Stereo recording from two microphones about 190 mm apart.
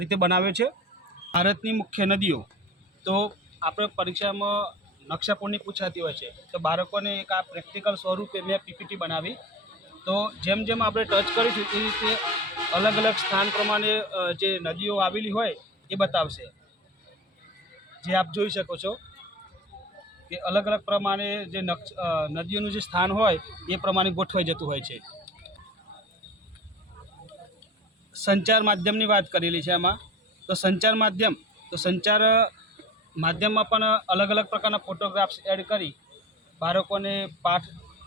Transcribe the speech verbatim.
રીતે બનાવ્યો છે। ભારતની મુખ્ય નદીઓ તો આપણે પરીક્ષામાં નકશાપોળની પૂછાતી હોય છે, તો બાળકોને એક આ પ્રેક્ટિકલ સ્વરૂપે મેં પીપીટી બનાવી। તો જેમ જેમ આપણે ટચ કરીશું એ રીતે અલગ અલગ સ્થાન પ્રમાણે જે નદીઓ આવેલી હોય એ બતાવશે। જે આપ જોઈ શકો છો કે અલગ અલગ પ્રમાણે જે નદીઓનું જે સ્થાન હોય એ પ્રમાણે ગોઠવાઈ જતું હોય છે। સંચાર માધ્યમની વાત કરેલી છે આમાં। તો સંચાર માધ્યમ તો સંચાર માધ્યમમાં પણ અલગ અલગ પ્રકારના ફોટોગ્રાફ્સ એડ કરી બાળકોને પાઠ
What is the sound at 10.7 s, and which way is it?
Speech, 20° right (ahead or behind).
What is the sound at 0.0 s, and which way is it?
Speech, 60° right (ahead or behind).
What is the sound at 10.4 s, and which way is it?
A man's voice, 5° right (ahead or behind).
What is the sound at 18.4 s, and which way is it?
Speech, 20° right (ahead or behind).